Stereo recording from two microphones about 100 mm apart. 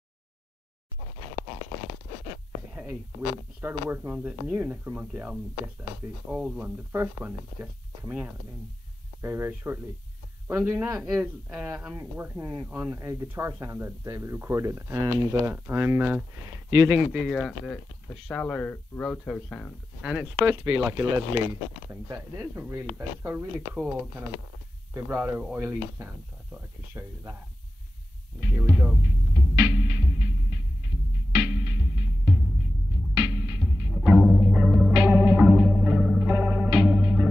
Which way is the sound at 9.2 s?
25° right (ahead or behind).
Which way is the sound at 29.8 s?
25° right (ahead or behind).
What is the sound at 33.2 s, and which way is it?
Music, 25° right (ahead or behind).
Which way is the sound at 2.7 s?
15° right (ahead or behind).